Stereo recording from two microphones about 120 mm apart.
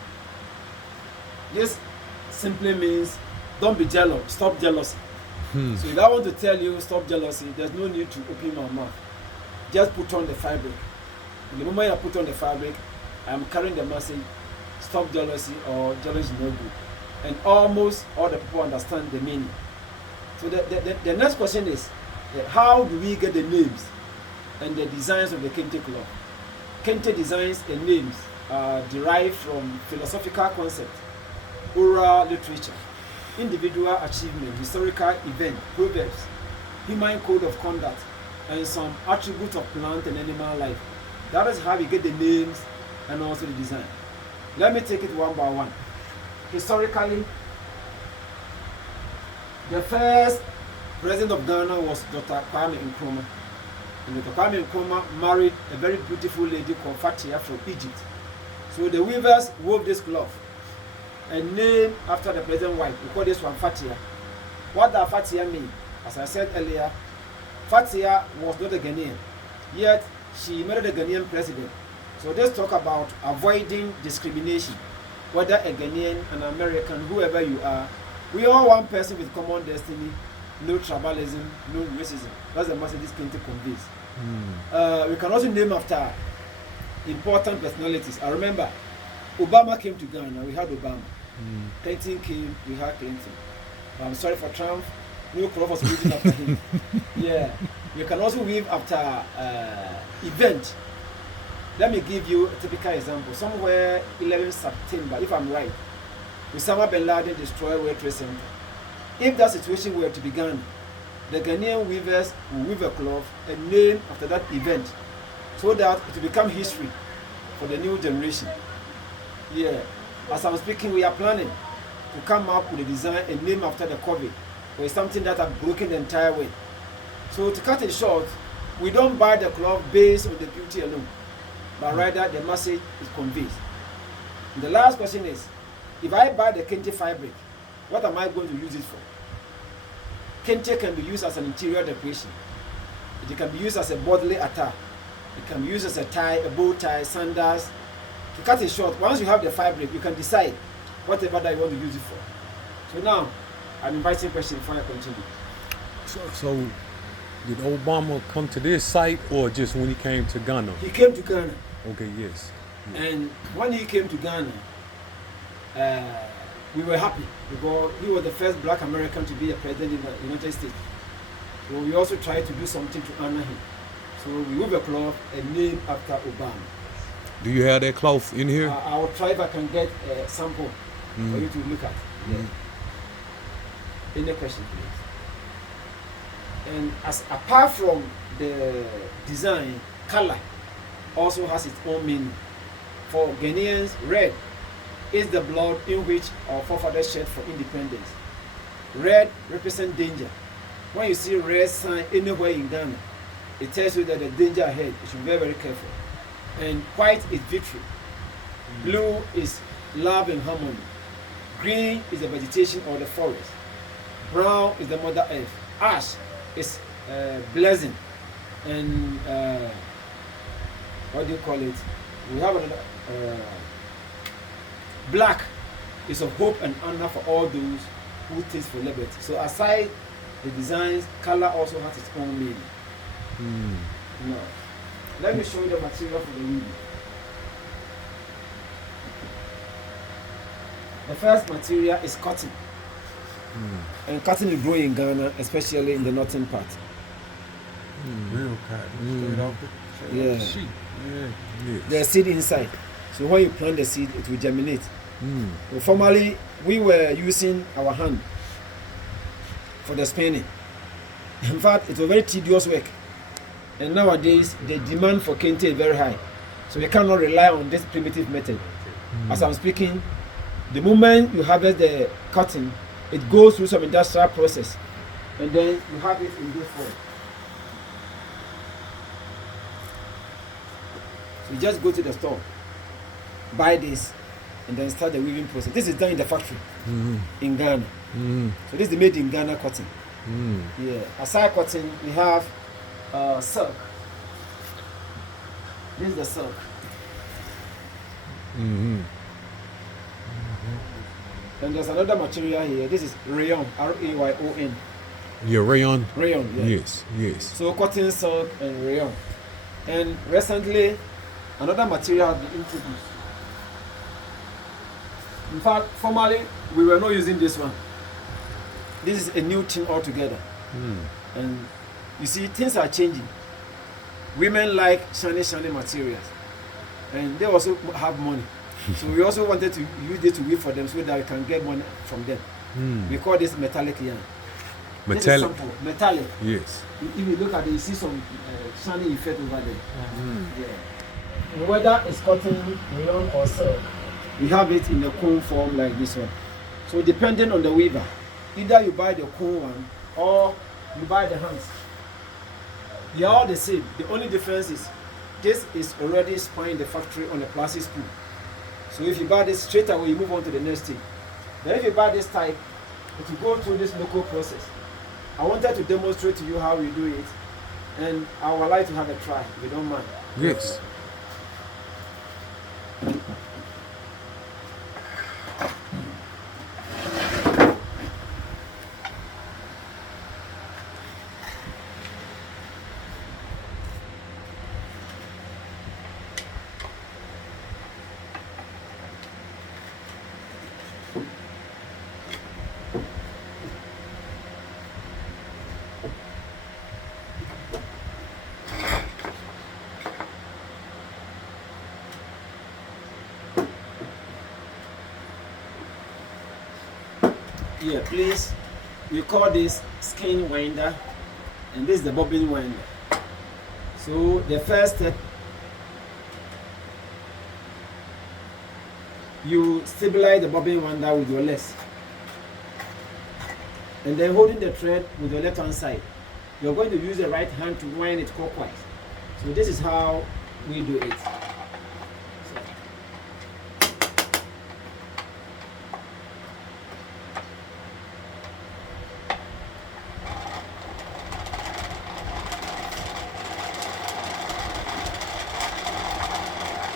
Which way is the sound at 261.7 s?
90° right.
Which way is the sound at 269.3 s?
80° right.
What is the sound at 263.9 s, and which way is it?
A man's voice, 90° right.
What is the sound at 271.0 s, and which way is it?
A man's voice, 80° right.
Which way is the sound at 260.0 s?
90° right.